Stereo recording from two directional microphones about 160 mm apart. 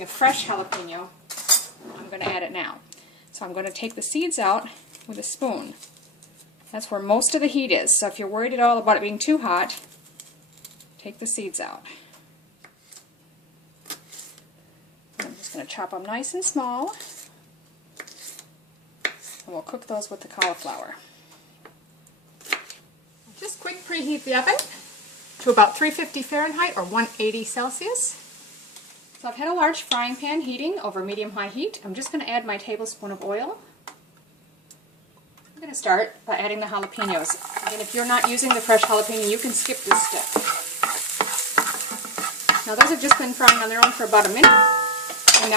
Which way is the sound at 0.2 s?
45° left (ahead or behind).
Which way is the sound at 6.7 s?
35° left (ahead or behind).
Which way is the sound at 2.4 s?
35° left (ahead or behind).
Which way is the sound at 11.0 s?
45° left (ahead or behind).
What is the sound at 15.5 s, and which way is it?
Speech, 30° left (ahead or behind).